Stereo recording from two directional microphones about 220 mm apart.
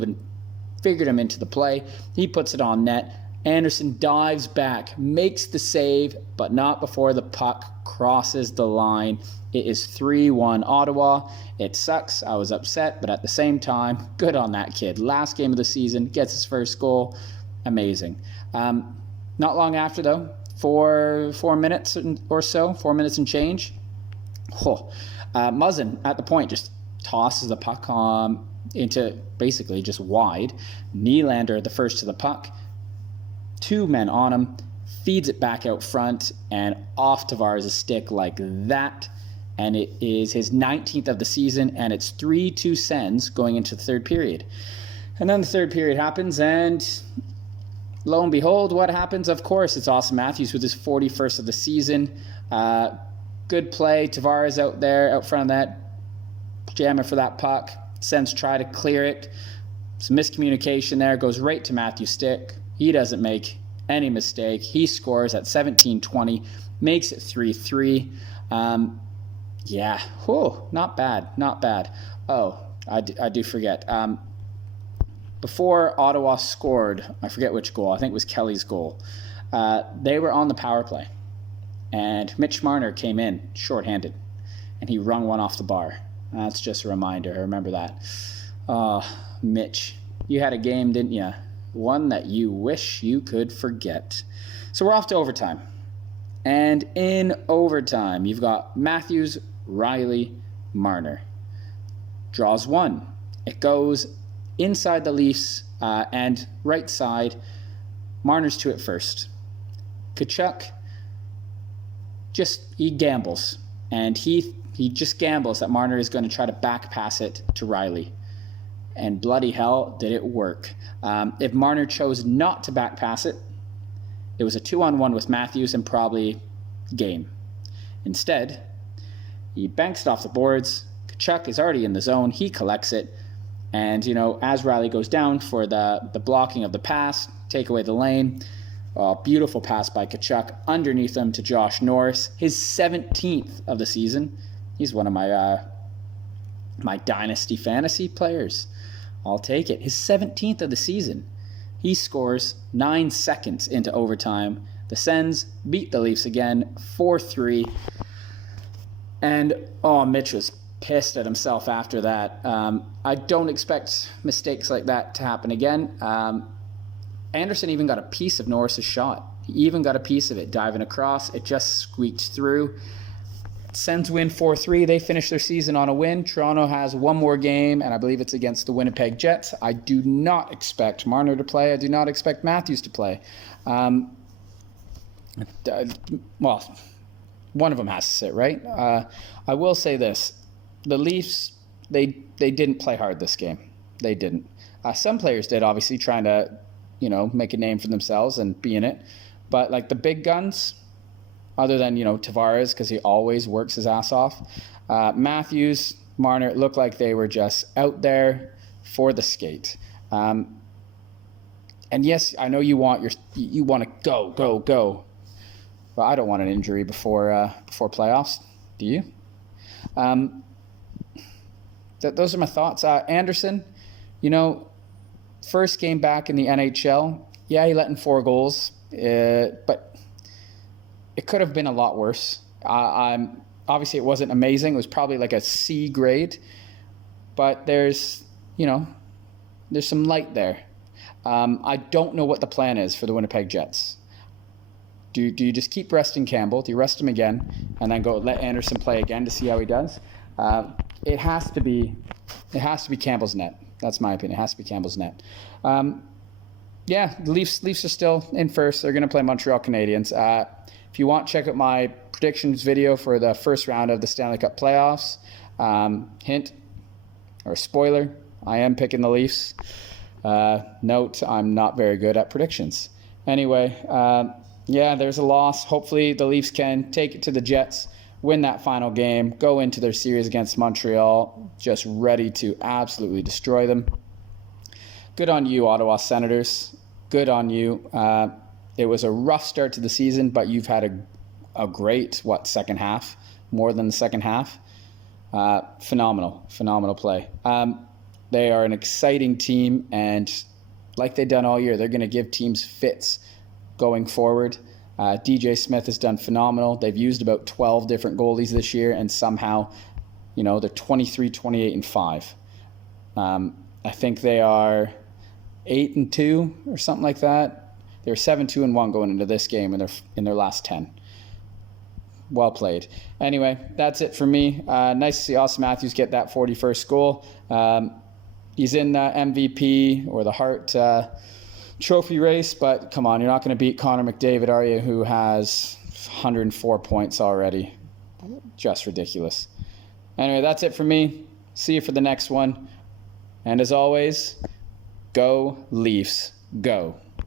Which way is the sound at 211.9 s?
35° right (ahead or behind).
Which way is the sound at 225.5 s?
35° right (ahead or behind).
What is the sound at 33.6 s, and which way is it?
Speech, 20° right (ahead or behind).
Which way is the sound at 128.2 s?
30° right (ahead or behind).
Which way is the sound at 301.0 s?
35° right (ahead or behind).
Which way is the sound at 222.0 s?
40° right (ahead or behind).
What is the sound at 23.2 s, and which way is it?
Speech, 25° right (ahead or behind).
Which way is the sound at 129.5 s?
30° right (ahead or behind).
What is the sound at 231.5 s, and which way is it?
Speech, 40° right (ahead or behind).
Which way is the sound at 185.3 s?
40° right (ahead or behind).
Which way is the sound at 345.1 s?
40° right (ahead or behind).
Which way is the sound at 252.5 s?
35° right (ahead or behind).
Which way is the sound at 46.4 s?
20° right (ahead or behind).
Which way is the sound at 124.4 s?
25° right (ahead or behind).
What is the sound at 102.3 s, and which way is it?
Speech, 25° right (ahead or behind).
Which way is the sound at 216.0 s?
35° right (ahead or behind).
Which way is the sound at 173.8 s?
30° right (ahead or behind).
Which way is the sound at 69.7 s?
25° right (ahead or behind).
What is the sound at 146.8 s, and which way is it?
Speech, 25° right (ahead or behind).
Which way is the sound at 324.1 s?
30° right (ahead or behind).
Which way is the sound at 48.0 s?
20° right (ahead or behind).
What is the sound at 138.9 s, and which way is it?
Speech, 30° right (ahead or behind).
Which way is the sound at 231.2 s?
35° right (ahead or behind).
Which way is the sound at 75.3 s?
20° right (ahead or behind).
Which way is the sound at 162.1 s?
25° right (ahead or behind).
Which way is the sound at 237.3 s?
40° right (ahead or behind).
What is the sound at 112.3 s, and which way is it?
Speech, 20° right (ahead or behind).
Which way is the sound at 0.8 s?
20° right (ahead or behind).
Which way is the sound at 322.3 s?
35° right (ahead or behind).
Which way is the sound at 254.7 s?
35° right (ahead or behind).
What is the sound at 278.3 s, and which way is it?
Speech, 35° right (ahead or behind).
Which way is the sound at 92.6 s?
20° right (ahead or behind).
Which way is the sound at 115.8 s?
25° right (ahead or behind).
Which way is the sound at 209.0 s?
35° right (ahead or behind).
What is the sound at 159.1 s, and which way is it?
Speech, 30° right (ahead or behind).